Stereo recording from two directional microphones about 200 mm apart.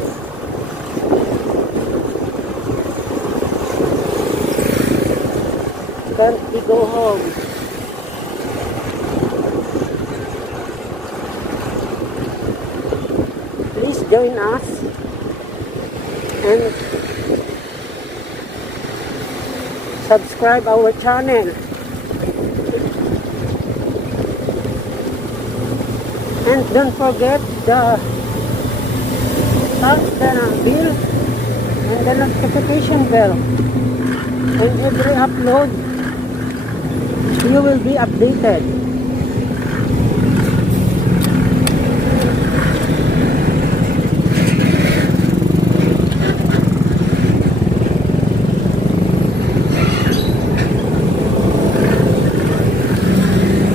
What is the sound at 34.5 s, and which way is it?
Speech, 20° left (ahead or behind).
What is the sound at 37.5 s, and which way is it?
Speech, 20° left (ahead or behind).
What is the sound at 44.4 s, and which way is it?
Vehicle, 50° right (ahead or behind).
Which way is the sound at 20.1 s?
15° left (ahead or behind).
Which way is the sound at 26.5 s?
15° left (ahead or behind).